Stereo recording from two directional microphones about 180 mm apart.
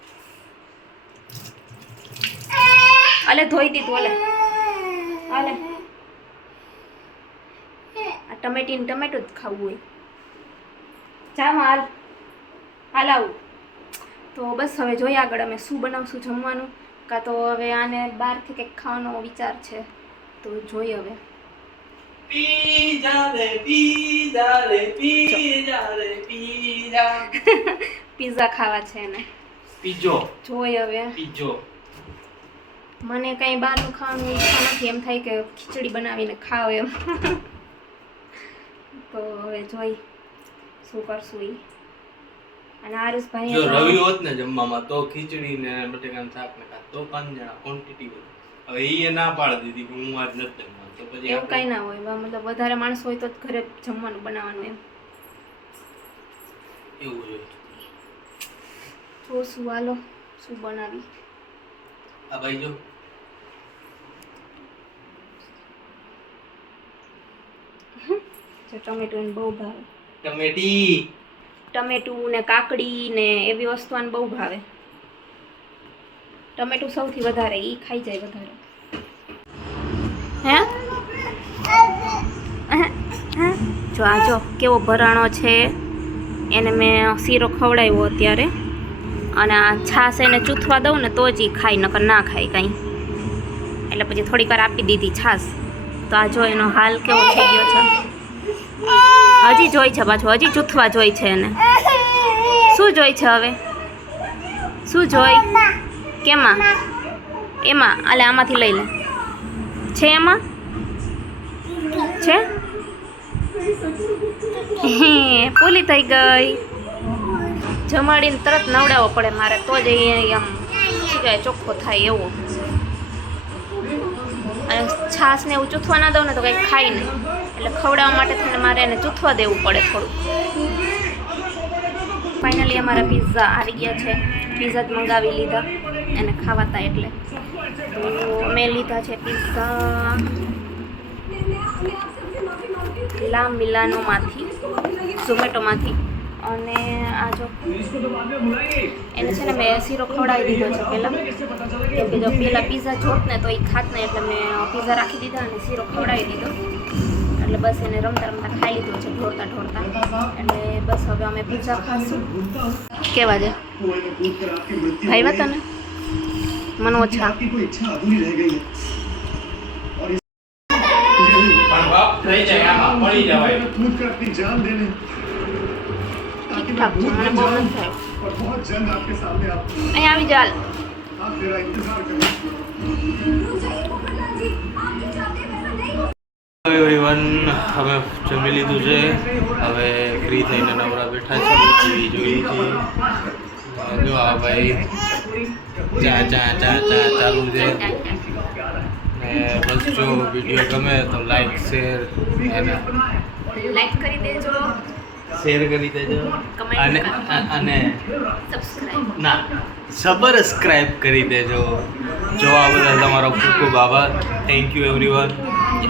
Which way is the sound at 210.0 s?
5° right (ahead or behind).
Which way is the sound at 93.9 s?
5° left (ahead or behind).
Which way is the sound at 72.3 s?
10° left (ahead or behind).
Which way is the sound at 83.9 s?
10° left (ahead or behind).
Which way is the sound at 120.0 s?
5° right (ahead or behind).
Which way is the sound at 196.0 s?
20° right (ahead or behind).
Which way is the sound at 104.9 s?
5° left (ahead or behind).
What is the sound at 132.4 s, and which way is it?
A woman's voice, centre (ahead or behind).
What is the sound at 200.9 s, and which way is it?
Speech, 10° right (ahead or behind).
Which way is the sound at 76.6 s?
5° left (ahead or behind).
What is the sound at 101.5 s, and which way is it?
Baby cry, 10° left (ahead or behind).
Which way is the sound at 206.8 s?
5° right (ahead or behind).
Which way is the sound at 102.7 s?
5° left (ahead or behind).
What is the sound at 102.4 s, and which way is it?
Baby cry, 30° left (ahead or behind).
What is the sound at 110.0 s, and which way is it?
Speech, 5° left (ahead or behind).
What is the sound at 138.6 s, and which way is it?
A woman's voice, centre (ahead or behind).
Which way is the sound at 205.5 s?
5° right (ahead or behind).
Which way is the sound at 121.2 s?
Centre (ahead or behind).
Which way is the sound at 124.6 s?
5° right (ahead or behind).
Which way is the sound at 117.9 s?
5° right (ahead or behind).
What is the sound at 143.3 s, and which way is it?
A woman's voice, centre (ahead or behind).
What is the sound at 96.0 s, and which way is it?
Speech, centre (ahead or behind).